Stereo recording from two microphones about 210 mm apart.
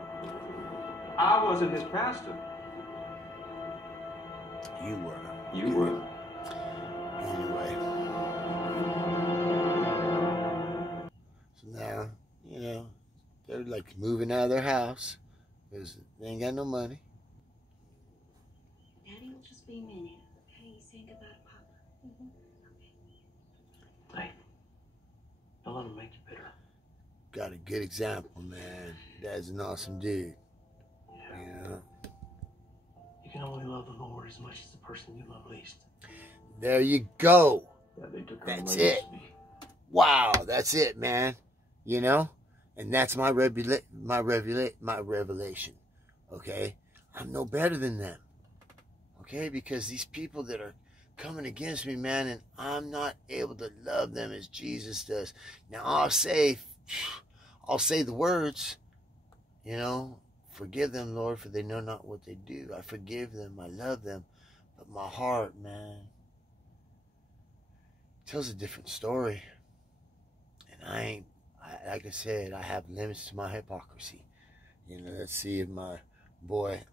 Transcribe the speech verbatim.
I wasn't his pastor. You were. You were. Anyway. So now, you know, they're like moving out of their house because they ain't got no money. Daddy will just be a minute. Okay, he's saying goodbye to Papa. Mm-hmm. Okay. Hey, don't let him make you bitter. Got a good example, man. Dad's an awesome dude. Yeah. You know? You can only love the Lord as much as the person you love least. There you go. Yeah, they took that's it. Wow, that's it, man. You know? And that's my revela my revela my revelation. Okay? I'm no better than them. Okay? Because these people that are coming against me, man, and I'm not able to love them as Jesus does. Now, I'll say, I'll say the words, you know, forgive them, Lord, for they know not what they do. I forgive them. I love them. But my heart, man, tells a different story. And I ain't, I, like I said, I have limits to my hypocrisy. You know, let's see if my boy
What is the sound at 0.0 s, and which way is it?
Music, 10° left (ahead or behind).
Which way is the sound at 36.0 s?
5° right (ahead or behind).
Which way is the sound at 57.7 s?
5° right (ahead or behind).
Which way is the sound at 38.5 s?
10° right (ahead or behind).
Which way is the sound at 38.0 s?
15° left (ahead or behind).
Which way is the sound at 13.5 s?
Centre (ahead or behind).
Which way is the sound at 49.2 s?
5° right (ahead or behind).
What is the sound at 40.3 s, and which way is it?
Speech, 15° right (ahead or behind).